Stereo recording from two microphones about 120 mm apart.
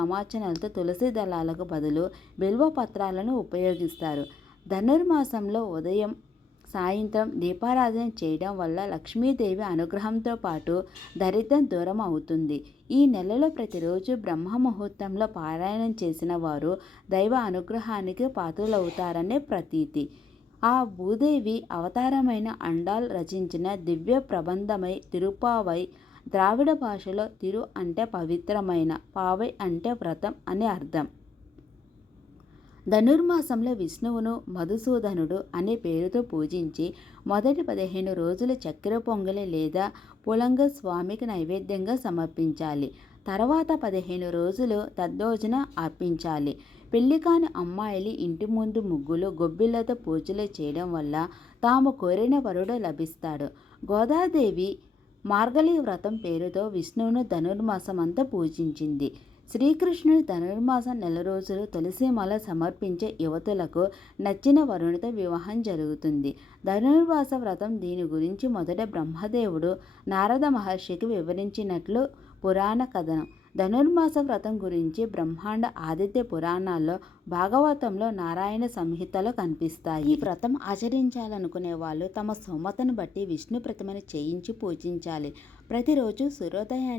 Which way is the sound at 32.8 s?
5° right (ahead or behind).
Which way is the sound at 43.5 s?
5° right (ahead or behind).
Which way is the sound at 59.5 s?
5° right (ahead or behind).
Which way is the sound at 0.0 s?
5° right (ahead or behind).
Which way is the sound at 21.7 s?
5° right (ahead or behind).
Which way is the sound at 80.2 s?
15° left (ahead or behind).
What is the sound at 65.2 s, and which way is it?
A woman's voice, 5° right (ahead or behind).